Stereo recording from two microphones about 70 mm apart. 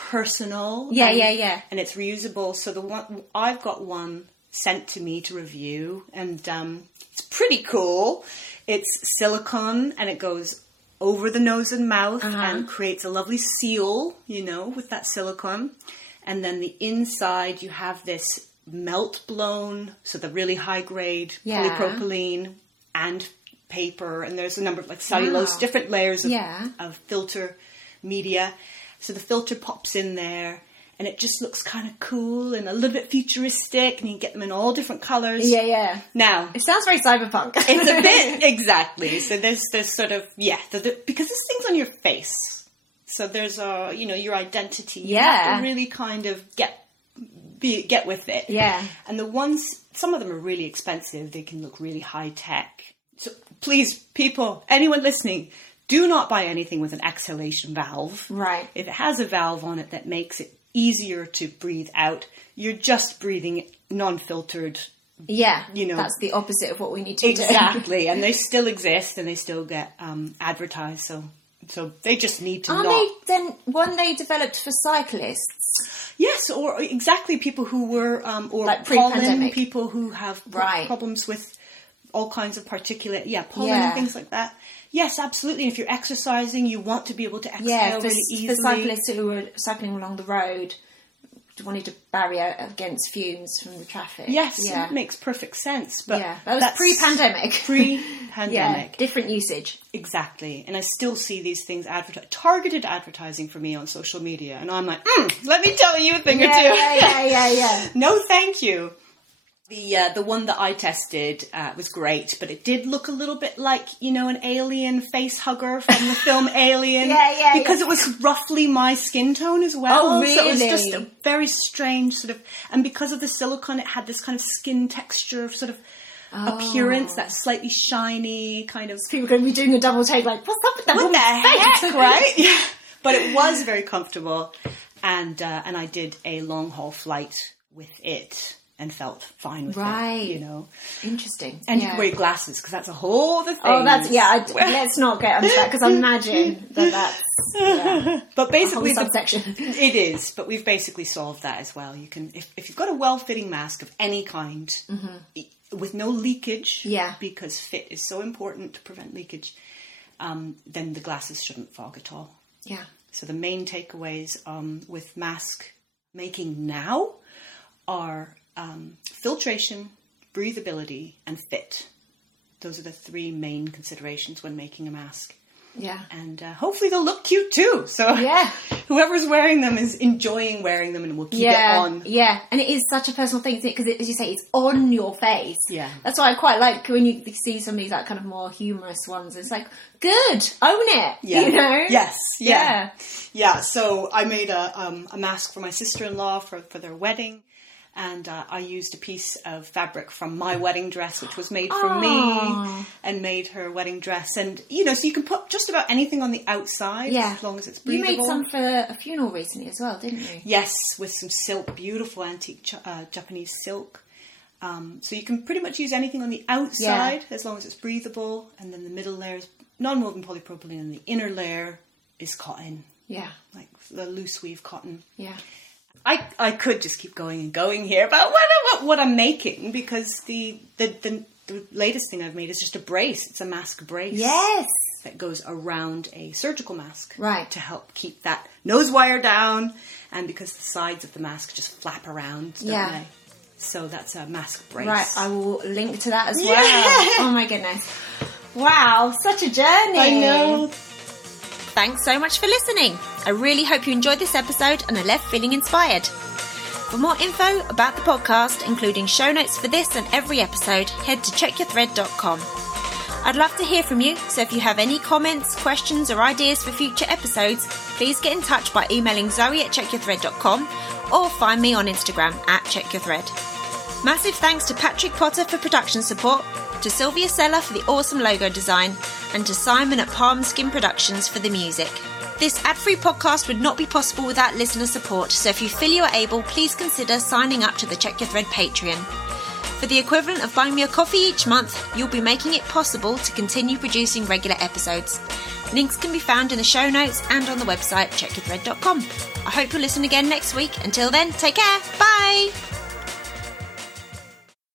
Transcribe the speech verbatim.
personal. Yeah, and, yeah, yeah. And it's reusable. So the one I've got one sent to me to review, and um, it's pretty cool. It's silicone, and it goes over the nose and mouth uh-huh. and creates a lovely seal, you know, with that silicone. And then the inside, you have this melt blown, so the really high grade yeah. polypropylene and paper, and there's a number of like cellulose, wow. different layers of, yeah. of filter media. So the filter pops in there, and it just looks kind of cool and a little bit futuristic, and you can get them in all different colours. Yeah, yeah. Now, it sounds very cyberpunk. It's a bit, exactly. So there's this sort of, yeah, the, the, because this thing's on your face. So there's a, you know, your identity. You yeah. have to really kind of get, be, get with it. Yeah. And the ones, some of them are really expensive. They can look really high tech. So please, people, anyone listening, do not buy anything with an exhalation valve. Right. If it has a valve on it that makes it easier to breathe out, you're just breathing non-filtered. Yeah, you know, that's the opposite of what we need to exactly. do. Exactly, and they still exist and they still get um, advertised. So, so they just need to. Are not... they then one they developed for cyclists? Yes, or exactly people who were um, or like pollen people who have right. problems with all kinds of particulate, yeah, pollen yeah. and things like that. Yes, absolutely. And if you're exercising, you want to be able to exhale yeah, for, really easily. For cyclists who are cycling along the road, wanting to barrier against fumes from the traffic. Yes, yeah. It makes perfect sense. But yeah, that was that's pre-pandemic. Pre-pandemic. Yeah, different usage. Exactly. And I still see these things, advertised, targeted advertising for me on social media. And I'm like, mm, let me tell you a thing yeah, or two. Yeah, yeah, yeah, yeah. No, thank you. The uh, the one that I tested uh, was great, but it did look a little bit like, you know, an alien face hugger from the film Alien. yeah, yeah. Because yeah. it was roughly my skin tone as well. Oh, really? So it was just a very strange sort of... And because of the silicone, it had this kind of skin texture sort of oh. appearance that's slightly shiny, kind of... So people are going to be doing a double take like, what's up with that? What the heck, right? Yeah. But it was very comfortable. And, uh, and I did a long haul flight with it. And felt fine with right. it, you know. Interesting. And yeah. you can wear glasses, because that's a whole other thing. Oh, that's, yeah, I, let's not get onto that, because I imagine that that's, yeah, but basically, a whole subsection. The, it is, but we've basically solved that as well. You can, if, if you've got a well-fitting mask of any kind, mm-hmm. with no leakage, yeah. because fit is so important to prevent leakage, um, then the glasses shouldn't fog at all. Yeah. So the main takeaways um, with mask making now are... Um, filtration, breathability, and fit. those are the three main considerations when making a mask. Yeah. And uh, hopefully they'll look cute too. So yeah. whoever's wearing them is enjoying wearing them and will keep yeah. it on. Yeah. And it is such a personal thing, isn't it? Because as you say, it's on your face. Yeah. That's why I quite like when you see some of these like kind of more humorous ones. It's like, good, own it. Yeah. You know? Yes. Yeah. Yeah. yeah. So I made a um, a mask for my sister-in-law for, for their wedding. And uh, I used a piece of fabric from my wedding dress, which was made for Aww. me, and made her wedding dress. And, you know, so you can put just about anything on the outside, yeah. as long as it's breathable. You made some for a funeral recently as well, didn't you? Yes, with some silk, beautiful antique uh, Japanese silk. Um, so you can pretty much use anything on the outside, yeah. as long as it's breathable. And then the middle layer is non-woven polypropylene, and the inner layer is cotton. Yeah. Like the loose weave cotton. Yeah. I, I could just keep going and going here about what, what, what I'm making, because the, the, the, the latest thing I've made is just a brace. It's a mask brace. Yes. That goes around a surgical mask. Right. To help keep that nose wire down, and because the sides of the mask just flap around, don't yeah. they? So that's a mask brace. Right, I will link to that as well. Yeah. Oh my goodness. Wow, such a journey. I know. Thanks so much for listening. I really hope you enjoyed this episode and are left feeling inspired. For more info about the podcast, including show notes for this and every episode, head to check your thread dot com. I'd love to hear from you, so if you have any comments, questions or ideas for future episodes, please get in touch by emailing Zoe at check your thread dot com or find me on Instagram at checkyourthread. Massive thanks to Patrick Potter for production support, to Sylvia Seller for the awesome logo design, and to Simon at Palm Skin Productions for the music. This ad-free podcast would not be possible without listener support, so if you feel you are able, please consider signing up to the Check Your Thread Patreon. For the equivalent of buying me a coffee each month, you'll be making it possible to continue producing regular episodes. Links can be found in the show notes and on the website check your thread dot com. I hope you'll listen again next week. Until then, take care. Bye!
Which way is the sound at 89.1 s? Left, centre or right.
Left.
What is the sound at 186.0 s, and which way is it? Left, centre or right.
A woman's voice, left.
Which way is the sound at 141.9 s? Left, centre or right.
Right.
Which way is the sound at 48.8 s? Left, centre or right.
Right.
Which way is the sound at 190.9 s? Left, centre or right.
Left.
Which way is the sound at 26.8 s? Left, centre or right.
Right.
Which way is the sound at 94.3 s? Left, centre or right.
Right.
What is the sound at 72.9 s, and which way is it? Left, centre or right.
A child's voice, left.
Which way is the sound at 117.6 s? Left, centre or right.
Right.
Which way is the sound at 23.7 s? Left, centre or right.
Right.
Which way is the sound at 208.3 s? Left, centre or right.
Left.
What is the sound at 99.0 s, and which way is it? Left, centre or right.
A woman's voice, left.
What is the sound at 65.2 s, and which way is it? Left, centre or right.
A woman's voice, left.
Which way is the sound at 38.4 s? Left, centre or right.
Right.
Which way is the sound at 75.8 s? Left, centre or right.
Right.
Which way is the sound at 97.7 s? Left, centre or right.
Right.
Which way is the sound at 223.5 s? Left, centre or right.
Right.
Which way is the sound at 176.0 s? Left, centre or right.
Right.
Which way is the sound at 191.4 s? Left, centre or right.
Left.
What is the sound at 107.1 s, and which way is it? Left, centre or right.
A child's voice, left.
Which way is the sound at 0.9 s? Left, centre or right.
Left.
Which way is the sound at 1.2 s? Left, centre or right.
Left.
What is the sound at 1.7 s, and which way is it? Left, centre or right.
A woman's voice, right.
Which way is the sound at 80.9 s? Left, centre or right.
Right.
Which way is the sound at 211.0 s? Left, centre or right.
Right.